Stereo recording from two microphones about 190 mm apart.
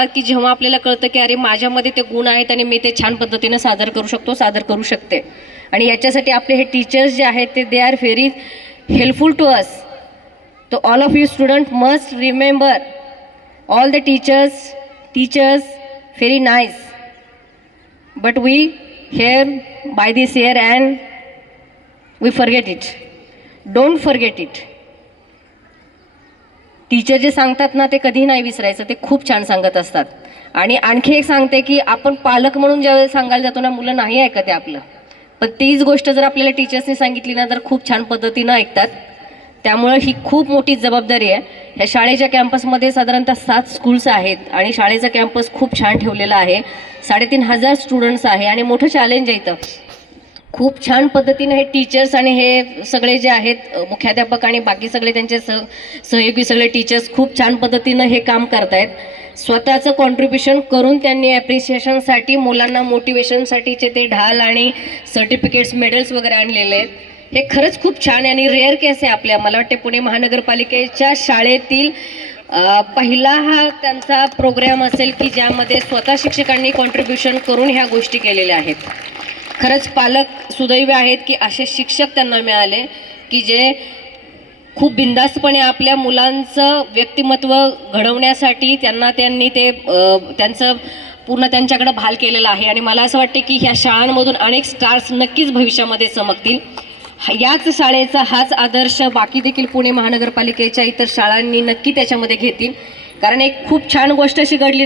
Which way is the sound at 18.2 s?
35° right (ahead or behind).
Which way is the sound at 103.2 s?
50° right (ahead or behind).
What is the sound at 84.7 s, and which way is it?
Speech, 40° right (ahead or behind).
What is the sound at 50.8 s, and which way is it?
A woman's voice, 25° right (ahead or behind).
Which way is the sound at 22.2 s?
35° right (ahead or behind).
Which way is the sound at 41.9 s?
30° right (ahead or behind).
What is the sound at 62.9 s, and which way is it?
A woman's voice, 35° right (ahead or behind).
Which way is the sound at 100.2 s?
45° right (ahead or behind).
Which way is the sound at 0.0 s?
40° right (ahead or behind).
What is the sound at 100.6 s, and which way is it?
A woman's voice, 15° right (ahead or behind).